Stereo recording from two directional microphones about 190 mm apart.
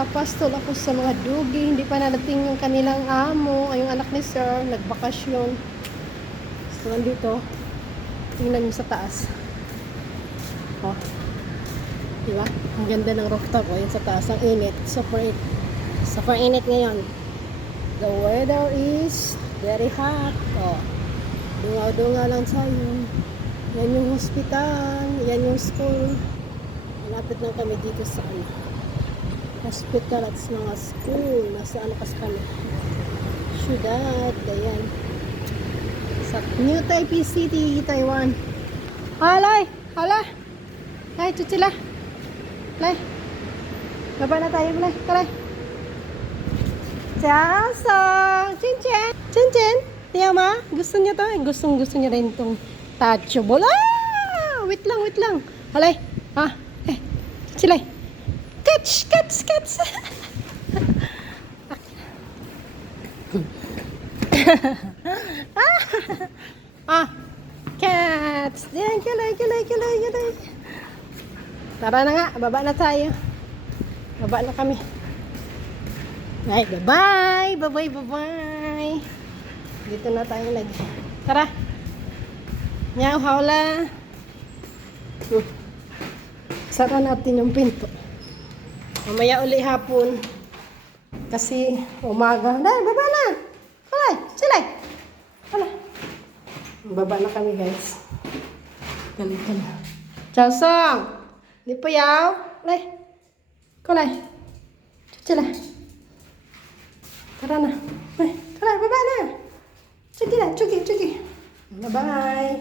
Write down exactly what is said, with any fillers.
Papastol ako sa mga dugi, hindi pa nadating yung kanilang amo, ay yung anak ni sir, nagbakasyon. So, nandito, tingnan nyo sa taas. Oh. Diba? Ang ganda ng rooftop ko, yun sa taas, ang init, super, super init ngayon. The weather is very hot. Oh. Dungaw-dungaw lang tayo. Yan yung hospital, yan yung school. Malapit lang kami dito sa ano, hospital at mga school. Nasa ano kasi kami, syudad, ayan. Sa New Taipei City, Taiwan. Halay! Hala! Ay, chuchila! Lay! Baba na tayo, Lay! Kalay! Jasang! Chin-chin! Chin-chin! Tiyan ma, gusto niya to. Gustong gusto niya rin itong touchable. Ah! Wait lang, wait lang. Halay. Ha? Eh, silay. Catch, catch, catch. Ah! Catch. Diyan, kilay, kilay, kilay, kilay. Tara na nga, baba na tayo. Baba na kami. Ay, bye-bye. Bye-bye, bye-bye. Dito na tayo lagi. Tara. Nyaw, hawla. Hmm. Sara natin yung pinto. Mamaya uli hapon. Kasi umaga. Dahil, baba na. Kulay, silay. Wala. Baba na kami, guys. Ganito na. Ciao, Song. Di pa yaw. Kulay. Kulay. Silay. Tara na. Kulay, baba na. Cuci lah, cuci, cuci. Bye-bye.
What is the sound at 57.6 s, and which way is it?
Speech, centre (ahead or behind).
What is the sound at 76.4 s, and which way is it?
A child's voice, 20° left (ahead or behind).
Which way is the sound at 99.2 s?
25° left (ahead or behind).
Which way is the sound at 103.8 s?
5° left (ahead or behind).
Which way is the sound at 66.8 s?
Centre (ahead or behind).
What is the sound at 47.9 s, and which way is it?
Speech, 5° right (ahead or behind).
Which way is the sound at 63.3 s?
20° left (ahead or behind).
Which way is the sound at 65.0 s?
15° left (ahead or behind).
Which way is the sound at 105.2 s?
Centre (ahead or behind).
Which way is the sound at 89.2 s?
Centre (ahead or behind).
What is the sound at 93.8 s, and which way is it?
Dog, 5° left (ahead or behind).